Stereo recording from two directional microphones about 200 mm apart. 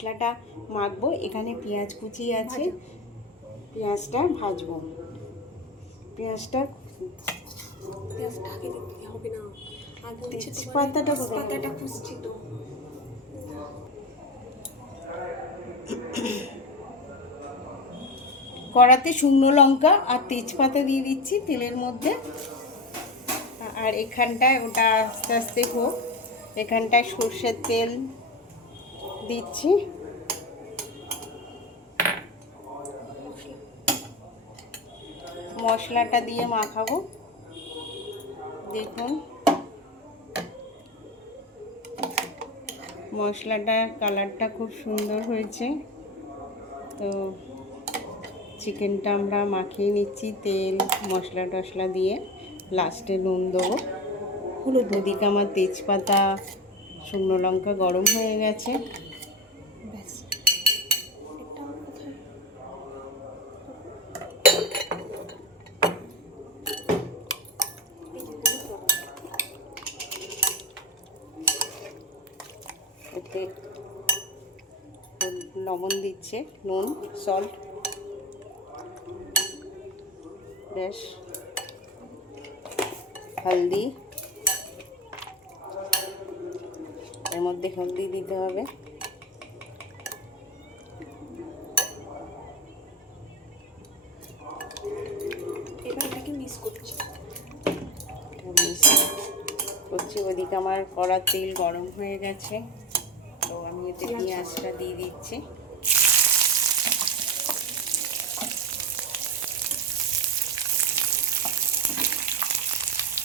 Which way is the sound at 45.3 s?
35° left (ahead or behind).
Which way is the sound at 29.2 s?
25° left (ahead or behind).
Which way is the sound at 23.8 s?
45° left (ahead or behind).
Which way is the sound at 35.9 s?
35° left (ahead or behind).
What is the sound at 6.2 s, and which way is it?
A woman's voice, 30° left (ahead or behind).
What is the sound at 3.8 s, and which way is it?
A woman's voice, 35° left (ahead or behind).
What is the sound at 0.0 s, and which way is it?
A woman's voice, 35° left (ahead or behind).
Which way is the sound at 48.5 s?
30° left (ahead or behind).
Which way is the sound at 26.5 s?
45° left (ahead or behind).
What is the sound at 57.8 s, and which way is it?
Cutlery, 45° left (ahead or behind).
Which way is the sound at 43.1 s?
35° left (ahead or behind).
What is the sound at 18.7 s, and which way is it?
A woman's voice, 40° left (ahead or behind).